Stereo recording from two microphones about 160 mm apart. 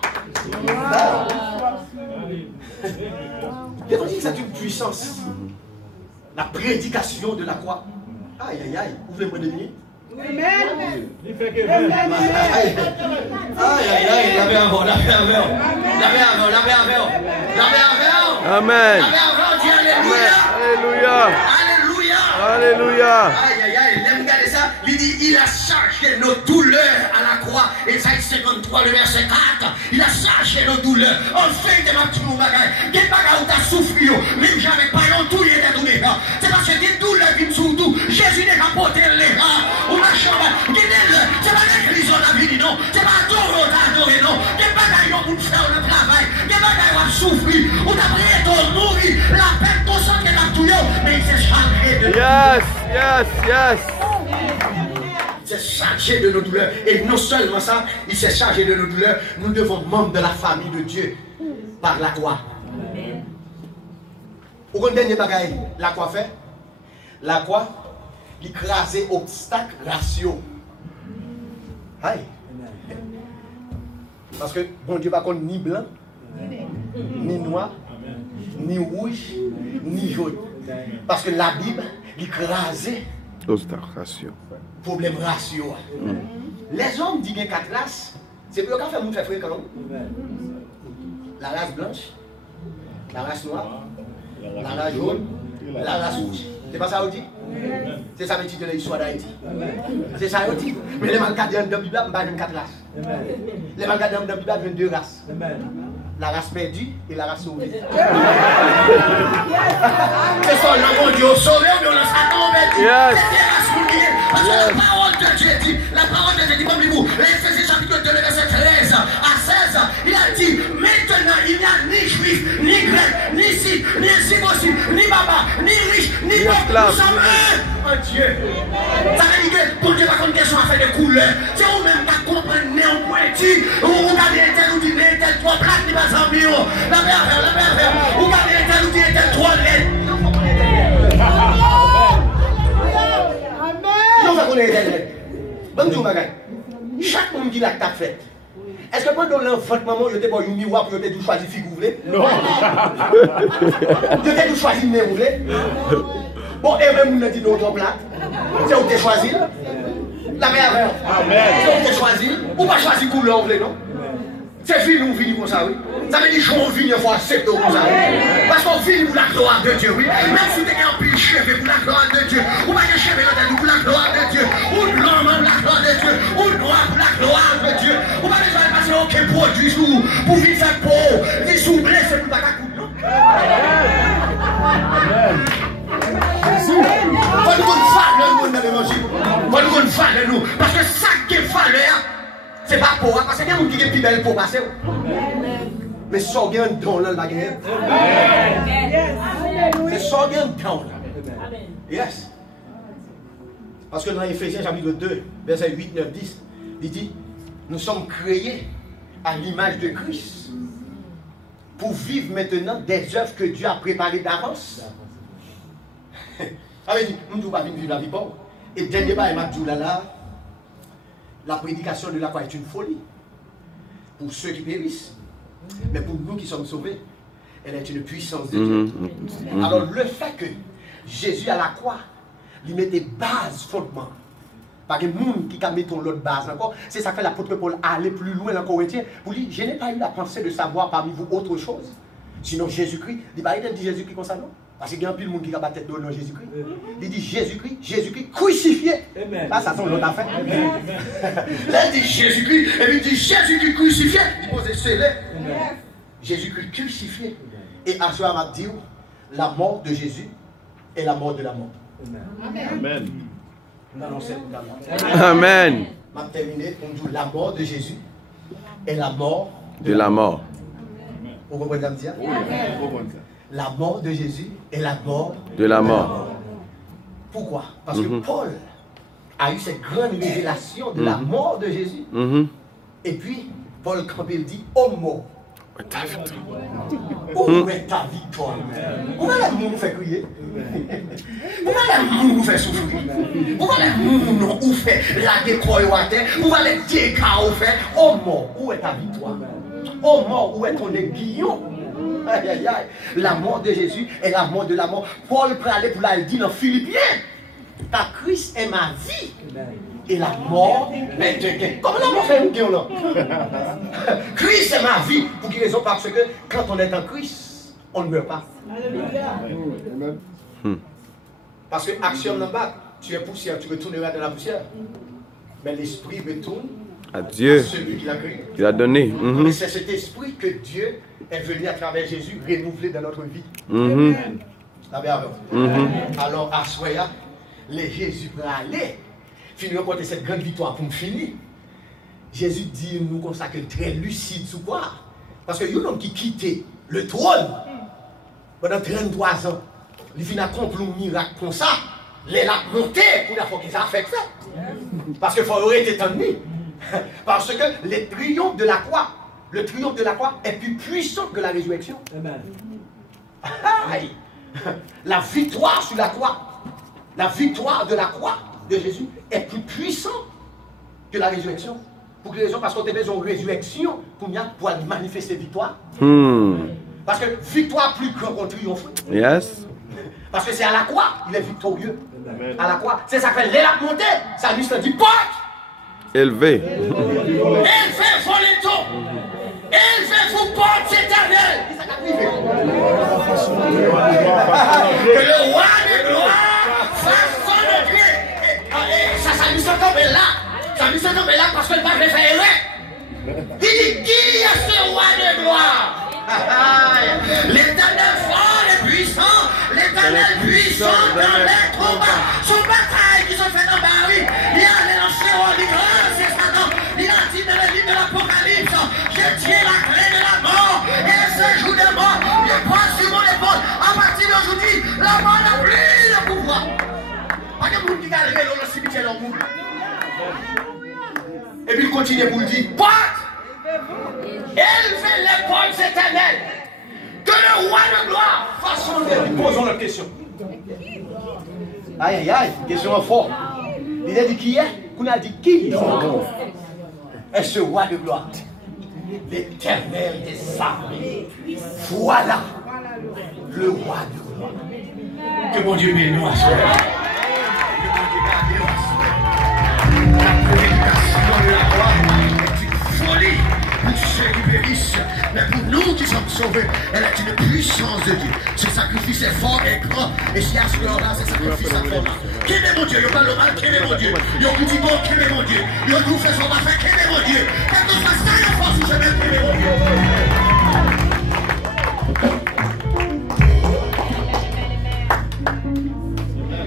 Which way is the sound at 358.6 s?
Centre (ahead or behind).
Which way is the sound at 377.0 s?
Centre (ahead or behind).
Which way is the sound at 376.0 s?
10° right (ahead or behind).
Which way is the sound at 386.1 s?
5° right (ahead or behind).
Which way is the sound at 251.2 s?
5° right (ahead or behind).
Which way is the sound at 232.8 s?
Centre (ahead or behind).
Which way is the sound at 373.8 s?
10° right (ahead or behind).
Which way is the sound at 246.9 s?
Centre (ahead or behind).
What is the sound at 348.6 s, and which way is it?
A man's voice, 5° left (ahead or behind).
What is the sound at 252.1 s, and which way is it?
Speech, 35° left (ahead or behind).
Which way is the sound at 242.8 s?
Centre (ahead or behind).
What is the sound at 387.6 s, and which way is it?
Speech, 35° left (ahead or behind).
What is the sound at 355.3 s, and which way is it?
A man's voice, centre (ahead or behind).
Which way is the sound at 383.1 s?
Centre (ahead or behind).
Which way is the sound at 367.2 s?
Centre (ahead or behind).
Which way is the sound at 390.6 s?
35° left (ahead or behind).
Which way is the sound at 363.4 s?
5° left (ahead or behind).